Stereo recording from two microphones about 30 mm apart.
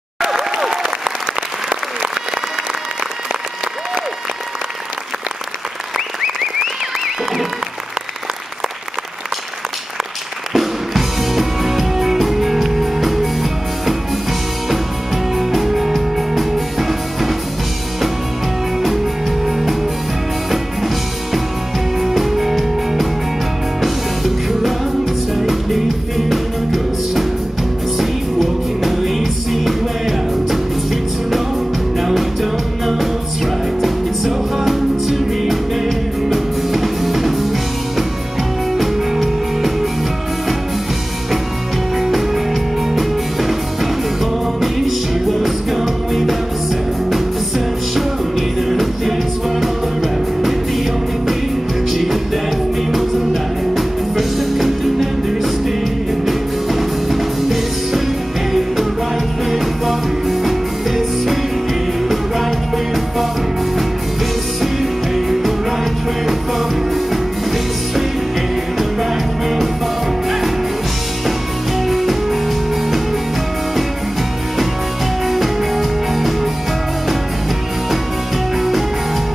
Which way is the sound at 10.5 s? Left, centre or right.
Centre.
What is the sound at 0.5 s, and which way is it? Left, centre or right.
Applause, centre.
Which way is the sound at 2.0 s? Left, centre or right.
Centre.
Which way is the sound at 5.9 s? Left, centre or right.
Centre.